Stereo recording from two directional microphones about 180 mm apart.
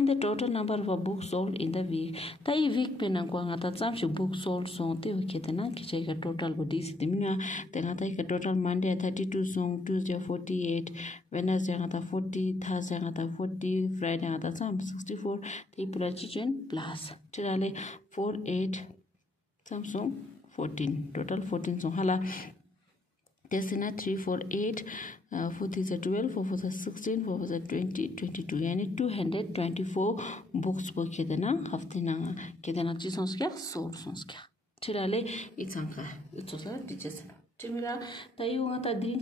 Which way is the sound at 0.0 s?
35° left (ahead or behind).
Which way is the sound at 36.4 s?
25° left (ahead or behind).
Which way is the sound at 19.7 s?
45° left (ahead or behind).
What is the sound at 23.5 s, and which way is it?
Speech, 50° left (ahead or behind).